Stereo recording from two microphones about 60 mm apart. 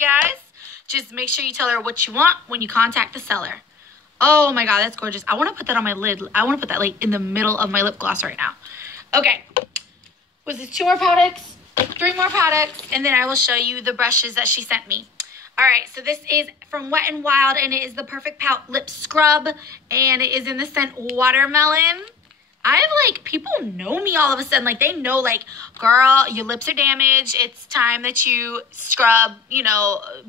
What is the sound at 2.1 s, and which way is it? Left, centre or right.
A woman's voice, right.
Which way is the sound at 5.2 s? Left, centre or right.
Right.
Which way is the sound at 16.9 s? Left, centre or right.
Right.